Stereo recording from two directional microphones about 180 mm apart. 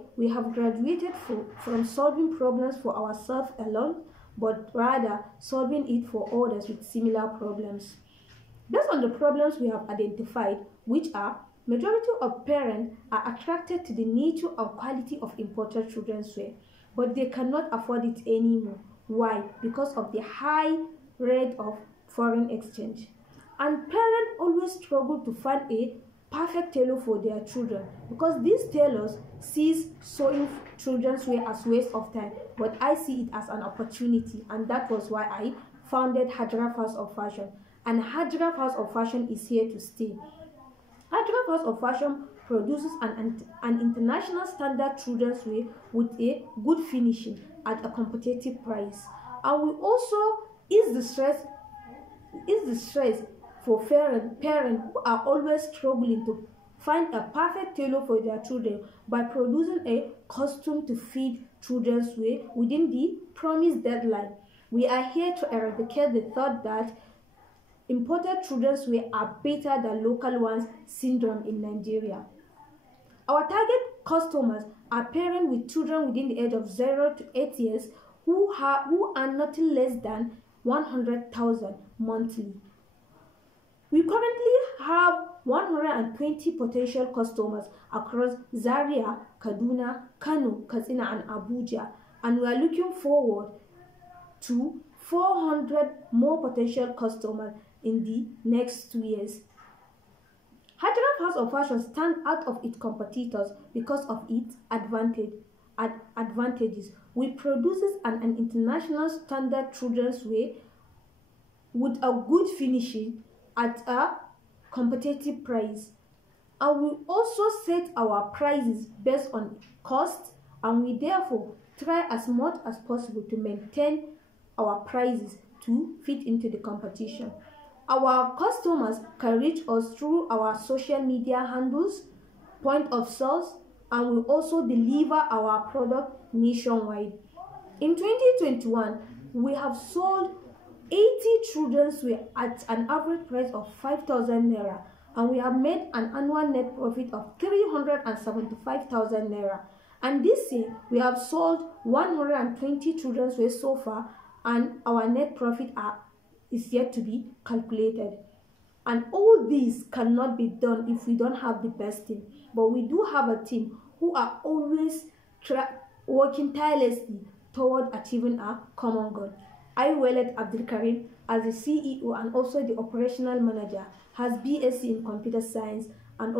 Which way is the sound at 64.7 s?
5° right (ahead or behind).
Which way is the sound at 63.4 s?
10° right (ahead or behind).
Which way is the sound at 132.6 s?
5° right (ahead or behind).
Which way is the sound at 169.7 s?
10° right (ahead or behind).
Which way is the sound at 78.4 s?
5° right (ahead or behind).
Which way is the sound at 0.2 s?
5° right (ahead or behind).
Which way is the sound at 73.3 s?
5° right (ahead or behind).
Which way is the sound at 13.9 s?
5° right (ahead or behind).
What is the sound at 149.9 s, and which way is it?
A woman's voice, 5° right (ahead or behind).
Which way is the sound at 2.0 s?
10° right (ahead or behind).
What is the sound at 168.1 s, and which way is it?
A woman's voice, 5° right (ahead or behind).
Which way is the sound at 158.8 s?
5° right (ahead or behind).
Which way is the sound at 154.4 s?
5° right (ahead or behind).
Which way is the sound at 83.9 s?
10° right (ahead or behind).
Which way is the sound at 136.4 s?
5° right (ahead or behind).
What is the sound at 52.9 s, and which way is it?
Speech, 15° right (ahead or behind).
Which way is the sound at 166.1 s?
5° right (ahead or behind).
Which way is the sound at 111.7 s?
10° right (ahead or behind).